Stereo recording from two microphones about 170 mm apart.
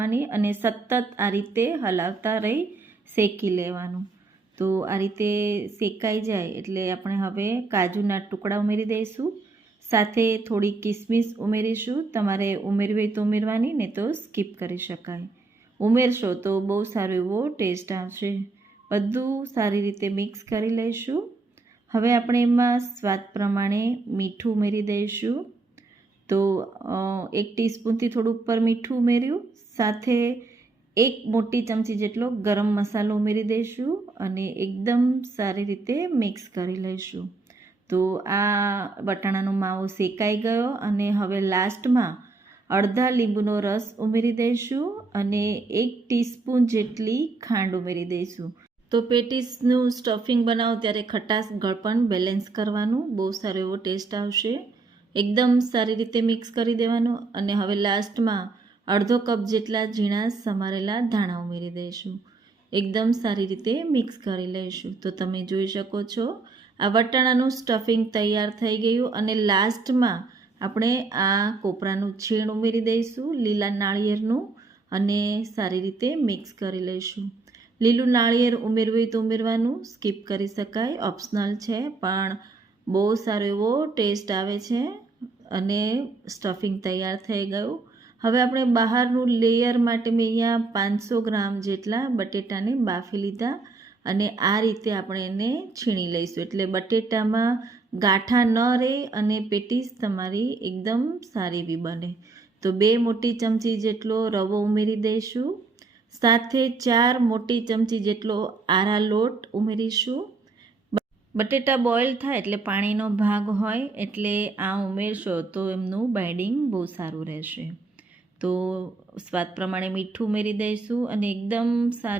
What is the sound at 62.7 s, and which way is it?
Speech, 25° right (ahead or behind).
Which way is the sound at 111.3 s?
15° right (ahead or behind).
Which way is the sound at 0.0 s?
15° right (ahead or behind).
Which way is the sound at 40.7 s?
15° right (ahead or behind).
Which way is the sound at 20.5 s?
20° right (ahead or behind).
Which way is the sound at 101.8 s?
20° right (ahead or behind).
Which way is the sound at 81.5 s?
20° right (ahead or behind).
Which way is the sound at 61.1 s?
25° right (ahead or behind).